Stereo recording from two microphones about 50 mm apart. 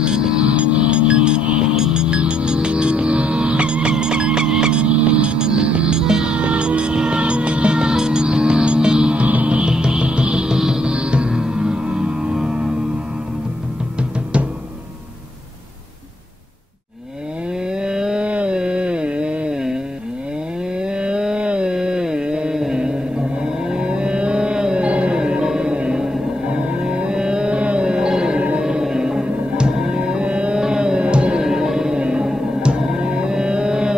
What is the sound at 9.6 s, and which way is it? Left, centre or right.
Music, centre.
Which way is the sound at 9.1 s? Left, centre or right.
Right.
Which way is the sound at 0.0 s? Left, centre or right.
Centre.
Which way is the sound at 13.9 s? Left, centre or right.
Right.